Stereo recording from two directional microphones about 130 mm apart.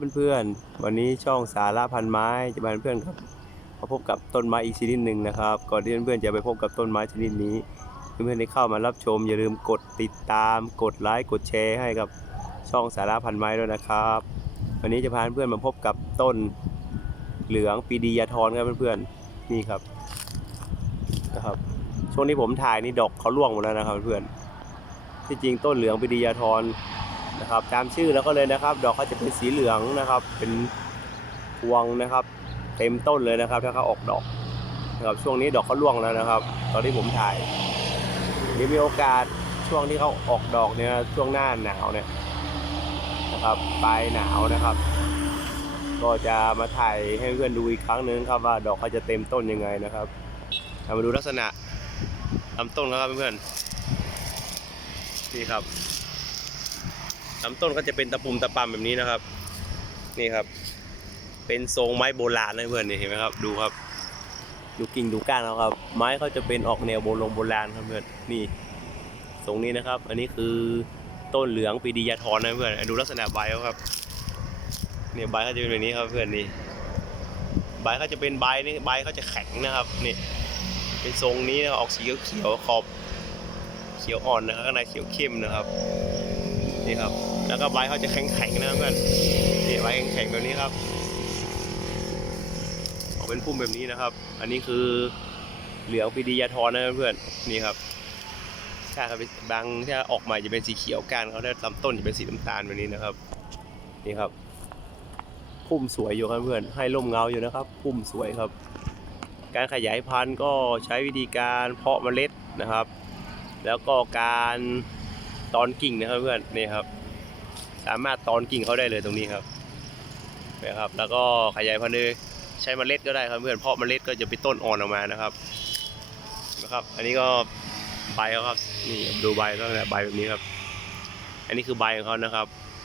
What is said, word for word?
เพื่อนๆวันนี้ช่องสาระพันไม้จะพาเพื่อนครับมาพบกับต้นไม้อีกชนิดหนึ่งนะครับก่อนที่เพื่อนๆจะไปพบกับต้นไม้ชนิดนี้เพื่อนๆได้เข้ามารับชมอย่าลืมกดติดตามกดไลค์กดแชร์ให้กับช่องสาระพันไม้ด้วยนะครับวันนี้จะพาเพื่อนๆมาพบกับต้นเหลืองปีดียาทรครับเพื่อนๆนี่ครับนะครับช่วงนี้ผมถ่ายนี่ดอกเขาร่วงหมดแล้วนะครับเพื่อนที่จริงต้นเหลืองปีดียาทรนะครับตามชื่อแล้วก็เลยนะครับดอกเขาจะเป็นสีเหลืองนะครับเป็นพวงนะครับเต็มต้นเลยนะครับถ้าเขาออกดอกนะครับช่วงนี้ดอกเขาร่วงแล้วนะครับตอนที่ผมถ่ายเดี๋ยวมีโอกาสช่วงที่เขาออกดอกเนี่ยช่วงหน้าหนาวเนี่ยนะครับปลายหนาวนะครับก็จะมาถ่ายให้เพื่อนดูอีกครั้งนึงครับว่าดอกเขาจะเต็มต้นยังไงนะครับมาดูลักษณะลำต้นครับเพื่อนนี่ครับลำต้นก็จะเป็นตะปุ่มตะปำแบบนี้นะครับนี่ครับเป็นทรงไม้โบราณนะเพื่อนนี่เห็นไหมครับดูครับดูกิ่งดูก้านเขาครับไม้เขาจะเป็นออกแนวโบราณโบราณครับเพื่อนนี่ทรงนี้นะครับอันนี้คือต้นเหลืองปีดียาทรนะเพื่อนดูลักษณะใบเขาครับเนี่ยใบเขาจะเป็นแบบนี้ครับเพื่อนนี่ใบเขาจะเป็นใบนี่ใบเขาจะแข็งนะครับนี่เป็นทรงนี้นะออกสีเขียวขอบเขียวอ่อนนะครับข้างในเขียวเข้มนะครับนี่ครับแล้วก็ใบเขาจะแข็งแข็งนะเพื่อนนี่ใบแข็งๆแบบนี้ครับออกเป็นพุ่มแบบนี้นะครับอันนี้คือเหลืองปีดียาทรนะเพื่อนนี่ครับใช่ครับบางที่ออกใหม่จะเป็นสีเขียวก้านเขาถ้าลำต้นจะเป็นสีน้ำตาลแบบนี้นะครับนี่ครับพุ่มสวยอยู่ครับเพื่อนให้ร่มเงาอยู่นะครับพุ่มสวยครับการขยายพันธุ์ก็ใช้วิธีการเพาะเมล็ดนะครับแล้วก็การตอนกิ่งนะครับเพื่อนนี่ครับสามารถตอนกิ่งเขาได้เลยตรงนี้ครับนะครับแล้วก็ขยายพันธุ์ด้วยใช้เมล็ดก็ได้ครับเพื่อนเพาะเมล็ดก็จะเป็นต้นอ่อนออกมานะครับนะครับอันนี้ก็ใบเขาครับนี่ดูใบก็แบบใบแบบนี้ครับอันนี้คือใบของเขานะครับ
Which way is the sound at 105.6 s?
20° left (ahead or behind).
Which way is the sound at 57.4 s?
20° left (ahead or behind).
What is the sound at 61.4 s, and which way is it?
Speech, 10° left (ahead or behind).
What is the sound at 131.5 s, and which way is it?
Speech, centre (ahead or behind).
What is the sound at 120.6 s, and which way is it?
Speech, 5° right (ahead or behind).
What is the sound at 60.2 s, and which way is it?
Speech, 20° left (ahead or behind).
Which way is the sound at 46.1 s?
25° left (ahead or behind).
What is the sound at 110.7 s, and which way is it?
Speech, 5° left (ahead or behind).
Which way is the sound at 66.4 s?
15° left (ahead or behind).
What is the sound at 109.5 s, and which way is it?
Speech, 5° left (ahead or behind).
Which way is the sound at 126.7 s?
5° left (ahead or behind).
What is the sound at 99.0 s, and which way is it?
Speech, 10° right (ahead or behind).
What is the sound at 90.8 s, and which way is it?
Vehicle, 55° left (ahead or behind).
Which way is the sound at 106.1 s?
5° left (ahead or behind).